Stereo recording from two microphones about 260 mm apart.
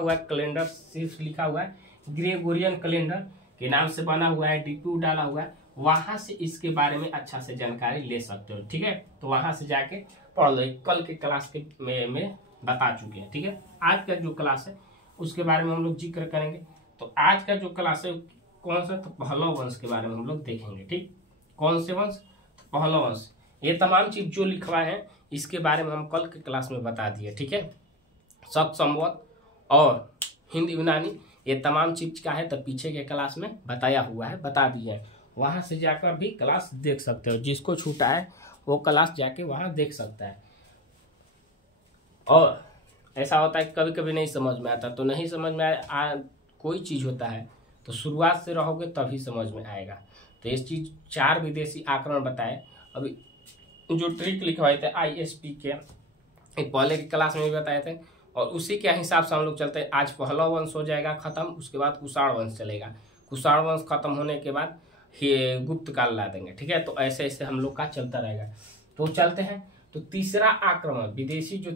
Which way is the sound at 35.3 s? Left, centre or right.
Left.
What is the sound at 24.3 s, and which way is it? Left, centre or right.
Speech, centre.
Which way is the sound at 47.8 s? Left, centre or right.
Centre.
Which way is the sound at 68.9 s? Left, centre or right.
Centre.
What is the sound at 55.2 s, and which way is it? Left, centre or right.
Speech, centre.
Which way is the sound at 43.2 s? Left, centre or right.
Centre.